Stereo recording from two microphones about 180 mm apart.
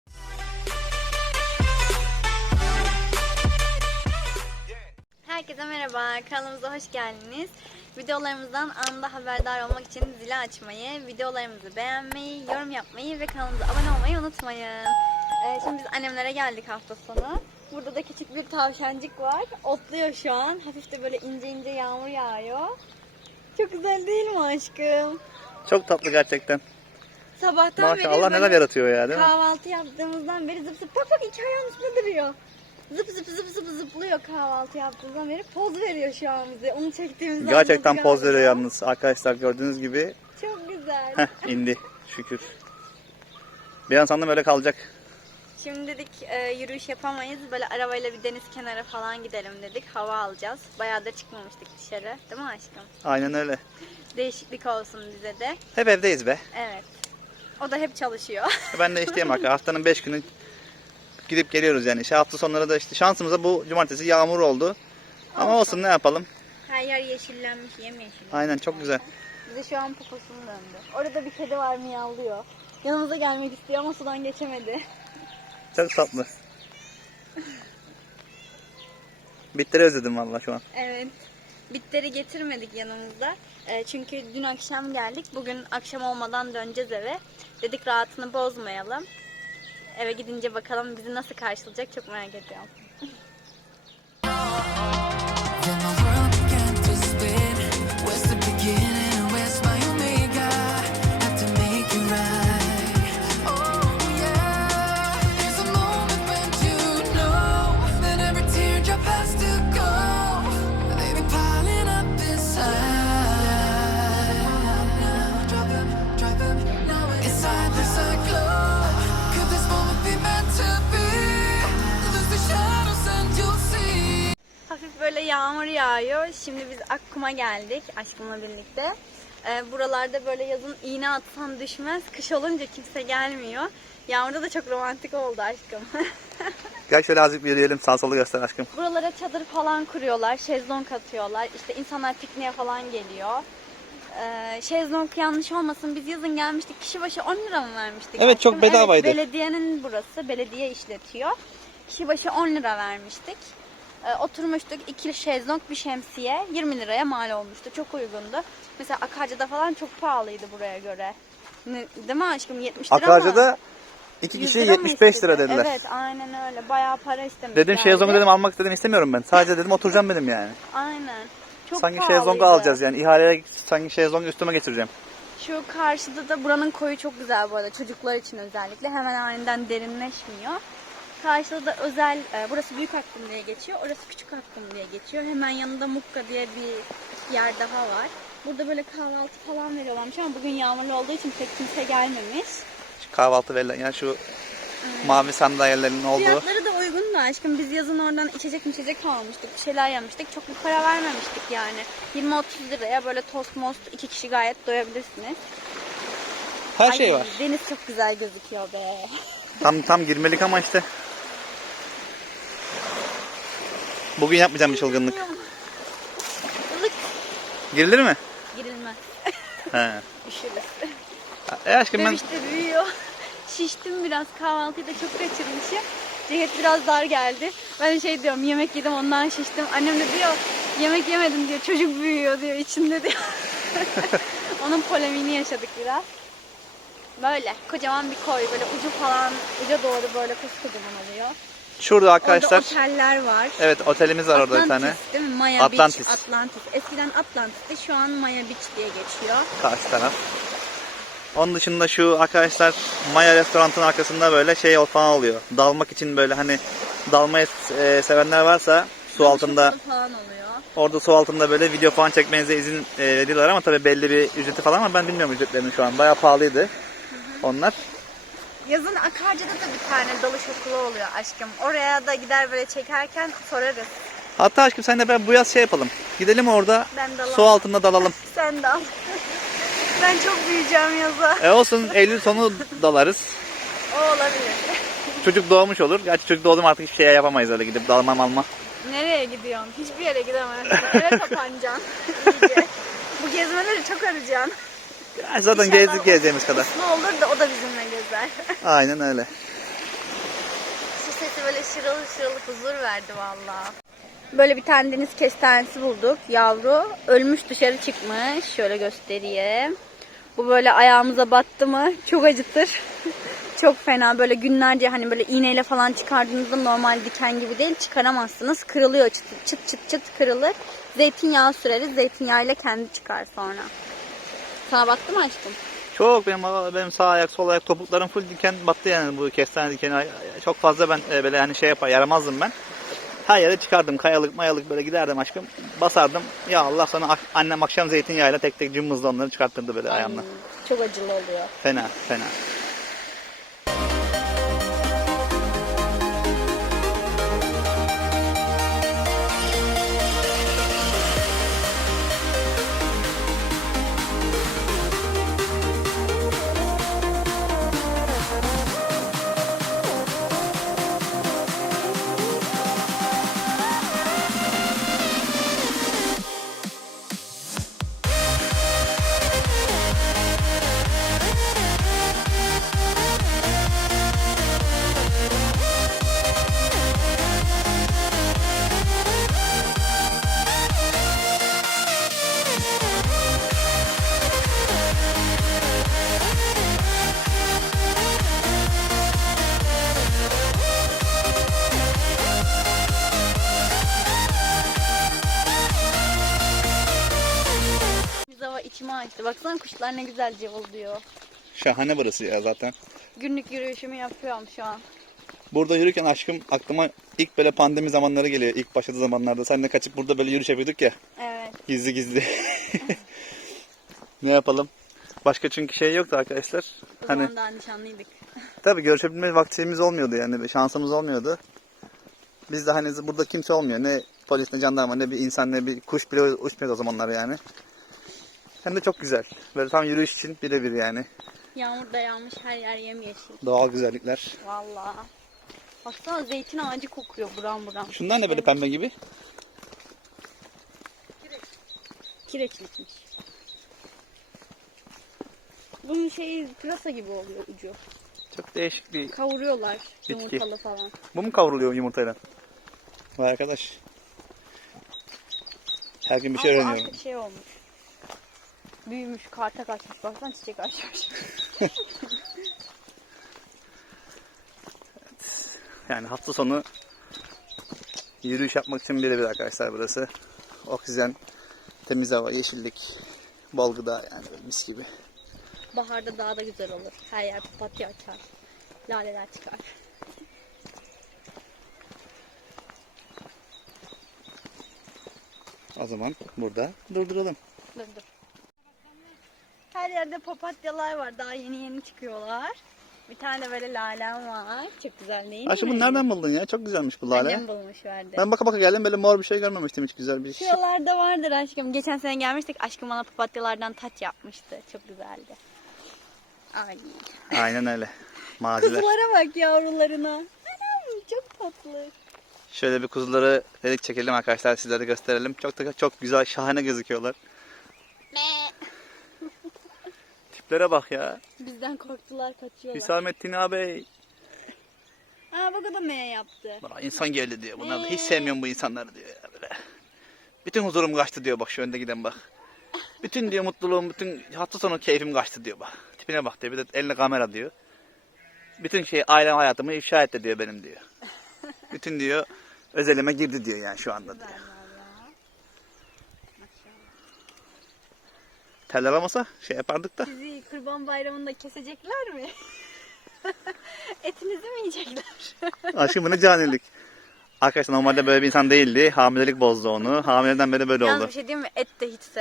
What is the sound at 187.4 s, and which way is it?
Speech, 70° right (ahead or behind).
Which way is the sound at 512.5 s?
Centre (ahead or behind).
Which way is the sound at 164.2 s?
15° right (ahead or behind).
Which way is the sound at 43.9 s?
10° left (ahead or behind).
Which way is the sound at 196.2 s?
60° right (ahead or behind).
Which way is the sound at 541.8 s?
Centre (ahead or behind).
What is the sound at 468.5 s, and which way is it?
Speech, 10° left (ahead or behind).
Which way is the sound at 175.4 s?
Centre (ahead or behind).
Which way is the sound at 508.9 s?
50° left (ahead or behind).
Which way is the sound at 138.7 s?
Centre (ahead or behind).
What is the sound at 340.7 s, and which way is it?
Speech, 35° left (ahead or behind).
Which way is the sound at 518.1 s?
25° left (ahead or behind).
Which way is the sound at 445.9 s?
40° right (ahead or behind).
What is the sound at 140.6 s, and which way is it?
Speech, 5° left (ahead or behind).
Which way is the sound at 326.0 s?
10° right (ahead or behind).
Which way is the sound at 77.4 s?
55° right (ahead or behind).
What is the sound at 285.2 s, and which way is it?
Speech, 10° right (ahead or behind).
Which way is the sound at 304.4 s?
15° left (ahead or behind).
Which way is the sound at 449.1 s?
55° right (ahead or behind).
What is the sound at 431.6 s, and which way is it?
Speech, 70° right (ahead or behind).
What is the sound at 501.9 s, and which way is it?
Speech, centre (ahead or behind).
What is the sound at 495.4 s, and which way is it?
Speech, 25° left (ahead or behind).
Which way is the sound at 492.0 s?
5° left (ahead or behind).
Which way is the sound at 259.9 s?
70° right (ahead or behind).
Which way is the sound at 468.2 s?
10° left (ahead or behind).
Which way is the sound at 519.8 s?
30° left (ahead or behind).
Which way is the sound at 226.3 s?
Centre (ahead or behind).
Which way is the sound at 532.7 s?
25° left (ahead or behind).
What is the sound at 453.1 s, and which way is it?
Speech, 45° right (ahead or behind).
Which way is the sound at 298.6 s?
20° right (ahead or behind).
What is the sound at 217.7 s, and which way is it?
Speech, 5° right (ahead or behind).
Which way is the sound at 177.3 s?
15° right (ahead or behind).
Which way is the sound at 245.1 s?
65° right (ahead or behind).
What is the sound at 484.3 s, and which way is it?
Clip-clop, 15° right (ahead or behind).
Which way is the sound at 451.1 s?
10° right (ahead or behind).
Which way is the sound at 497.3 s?
45° left (ahead or behind).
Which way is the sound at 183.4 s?
70° right (ahead or behind).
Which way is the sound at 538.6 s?
10° left (ahead or behind).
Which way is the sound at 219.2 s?
Centre (ahead or behind).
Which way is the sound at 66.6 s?
50° right (ahead or behind).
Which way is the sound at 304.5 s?
15° left (ahead or behind).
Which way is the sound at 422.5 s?
20° left (ahead or behind).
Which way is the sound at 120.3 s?
Centre (ahead or behind).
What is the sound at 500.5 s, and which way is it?
Speech, 35° left (ahead or behind).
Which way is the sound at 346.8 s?
Centre (ahead or behind).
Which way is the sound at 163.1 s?
15° right (ahead or behind).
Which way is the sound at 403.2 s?
Centre (ahead or behind).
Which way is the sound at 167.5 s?
10° right (ahead or behind).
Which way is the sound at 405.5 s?
45° right (ahead or behind).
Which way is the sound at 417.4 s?
70° right (ahead or behind).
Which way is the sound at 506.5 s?
65° left (ahead or behind).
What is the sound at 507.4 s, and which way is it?
Speech, centre (ahead or behind).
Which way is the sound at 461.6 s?
35° right (ahead or behind).